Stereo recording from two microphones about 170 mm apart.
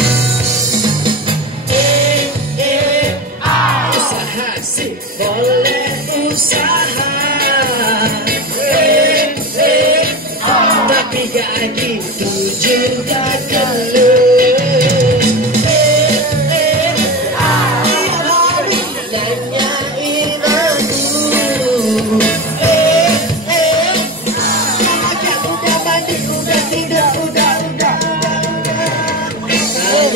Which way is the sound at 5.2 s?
60° right (ahead or behind).